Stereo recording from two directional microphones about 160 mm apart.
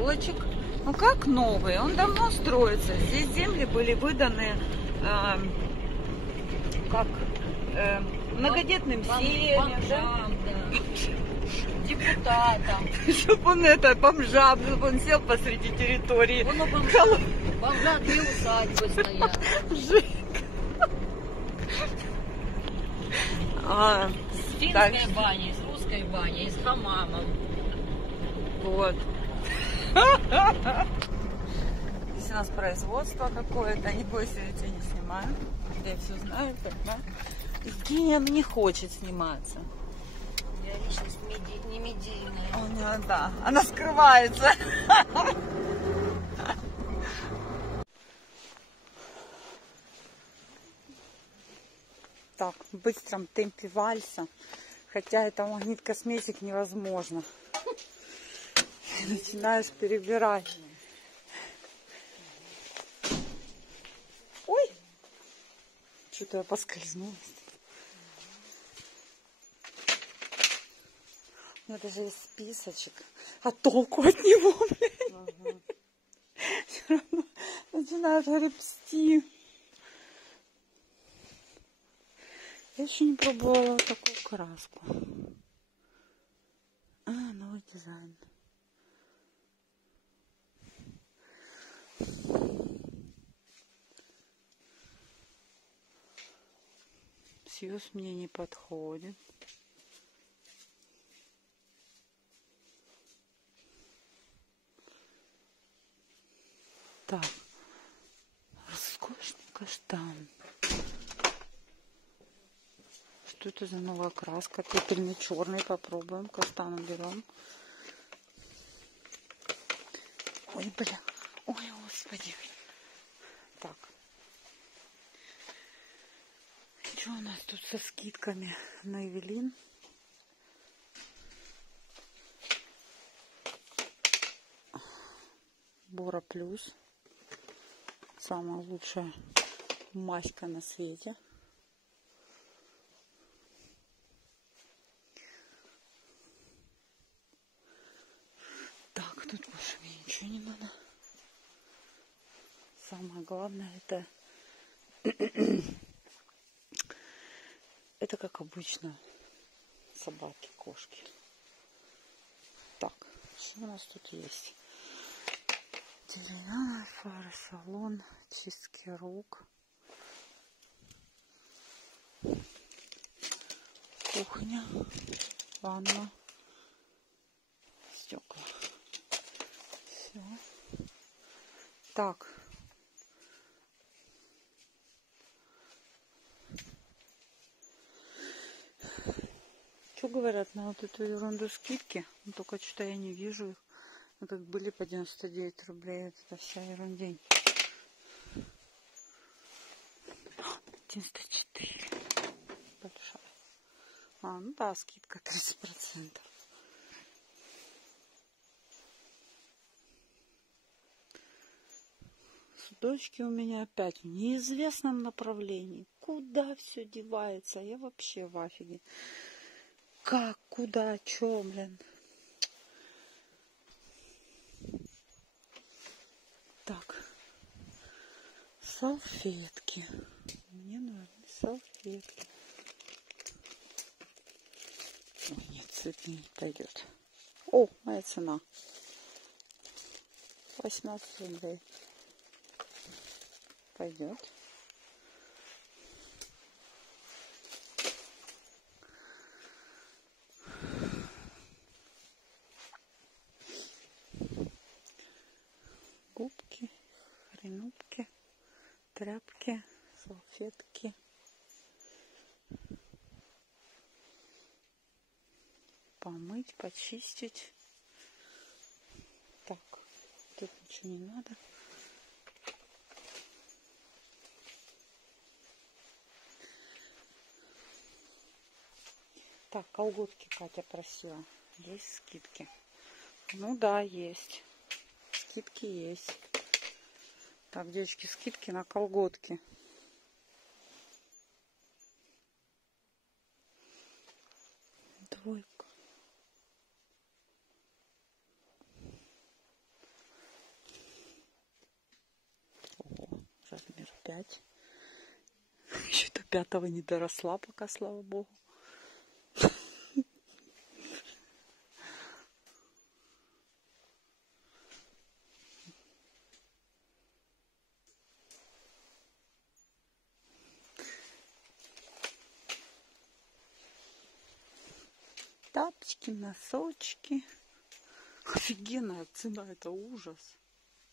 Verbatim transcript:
Ну как новый? Он давно строится. Здесь земли были выданы э, как э, многодетным семьям, да? Депутатам. Чтобы он это, бомжам, чтобы он сел посреди территории. Он у бомжа, бомжа две усадьбы стоят. А, с финской так. баней, с русской баней, с хамамом. Вот. Здесь у нас производство какое-то. Не бойся, я тебя не снимаю. Я все знаю, да? Евгения не хочет сниматься. Я личность меди... не медийная. У нее, да, она скрывается. Так, в быстром темпе вальса. Хотя это Магнит Косметик невозможно. Начинаешь перебирать. Ой! Что-то я поскользнулась. У меня даже есть списочек. А толку от него, блин. Ага. Все равно начинают гребсти. Я еще не пробовала такую краску. А, новый дизайн. Сьюз мне не подходит. Так, роскошный каштан. Что это за новая краска? Пепельный черный. Попробуем. Каштан берем. Ой, бля. Ой, господи. Так. Что у нас тут со скидками на Эвелин? Бора Плюс. Самая лучшая маська на свете. Так, тут больше мне ничего не надо. Самое главное это это как обычно собаки, кошки. Так, что у нас тут есть? Деревянная фара, салон, чистки рук, кухня, ванна, стекла. Все. Так. Что говорят на вот эту ерунду скидки? Ну, только что-то я не вижу их. Ну, как были по девяносто девять рублей. Вот это вся ерундень. девяносто четыре. Большая. А, ну да, скидка тридцать процентов. Судочки у меня опять в неизвестном направлении. Куда все девается? Я вообще в афиге. Как, куда, чё, блин? Так. Салфетки. Мне нужны салфетки. Ой, нет, цвет не пойдет. О, моя цена. восемнадцать рублей. Пойдет. Губки, хренубки, тряпки, салфетки. Помыть, почистить. Так, тут ничего не надо. Так, колготки Катя просила. Есть скидки? Ну да, есть. Скидки есть. Так, девочки, скидки на колготки. Двойка. О, размер пять. Еще до пятого не доросла пока, слава богу. Тапочки, носочки. Офигенная цена, это ужас.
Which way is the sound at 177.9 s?
50° right (ahead or behind).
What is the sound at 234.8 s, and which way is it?
Crumpling, 35° right (ahead or behind).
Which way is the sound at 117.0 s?
30° right (ahead or behind).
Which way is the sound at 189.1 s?
45° right (ahead or behind).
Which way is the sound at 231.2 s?
40° right (ahead or behind).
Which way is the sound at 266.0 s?
15° right (ahead or behind).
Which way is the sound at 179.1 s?
15° right (ahead or behind).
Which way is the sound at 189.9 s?
45° right (ahead or behind).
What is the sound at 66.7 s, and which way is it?
Speech, centre (ahead or behind).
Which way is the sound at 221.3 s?
55° right (ahead or behind).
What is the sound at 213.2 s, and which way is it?
Speech, 40° right (ahead or behind).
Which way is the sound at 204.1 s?
10° right (ahead or behind).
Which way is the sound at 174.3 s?
35° right (ahead or behind).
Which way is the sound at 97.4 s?
5° right (ahead or behind).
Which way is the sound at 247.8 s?
Centre (ahead or behind).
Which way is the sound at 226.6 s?
40° right (ahead or behind).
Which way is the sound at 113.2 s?
75° right (ahead or behind).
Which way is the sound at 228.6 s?
35° right (ahead or behind).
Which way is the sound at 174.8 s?
55° right (ahead or behind).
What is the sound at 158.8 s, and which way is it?
Speech, 35° right (ahead or behind).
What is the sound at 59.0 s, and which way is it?
Speech, 15° left (ahead or behind).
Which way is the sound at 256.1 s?
35° right (ahead or behind).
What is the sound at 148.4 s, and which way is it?
Whispering, 60° right (ahead or behind).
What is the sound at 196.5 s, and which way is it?
Speech, 55° right (ahead or behind).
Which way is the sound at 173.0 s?
55° right (ahead or behind).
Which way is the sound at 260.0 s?
25° right (ahead or behind).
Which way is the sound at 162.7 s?
40° right (ahead or behind).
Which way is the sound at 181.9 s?
15° right (ahead or behind).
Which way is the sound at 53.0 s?
20° left (ahead or behind).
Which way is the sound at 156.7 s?
Centre (ahead or behind).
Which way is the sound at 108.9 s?
85° right.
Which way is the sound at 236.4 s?
30° right (ahead or behind).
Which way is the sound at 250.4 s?
5° right (ahead or behind).